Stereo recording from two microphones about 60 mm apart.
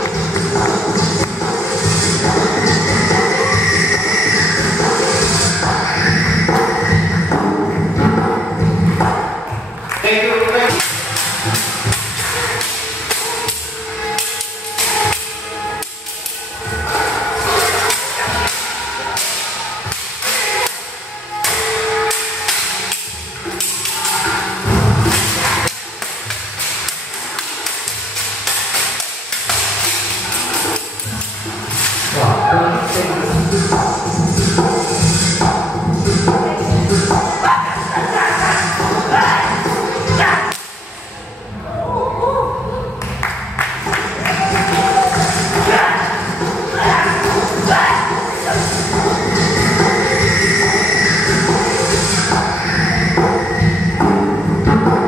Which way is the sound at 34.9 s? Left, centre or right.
Left.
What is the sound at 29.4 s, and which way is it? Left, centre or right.
Vehicle, centre.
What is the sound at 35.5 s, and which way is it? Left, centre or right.
Music, centre.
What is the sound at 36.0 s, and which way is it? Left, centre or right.
Music, left.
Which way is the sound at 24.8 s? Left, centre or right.
Centre.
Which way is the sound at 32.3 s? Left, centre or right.
Centre.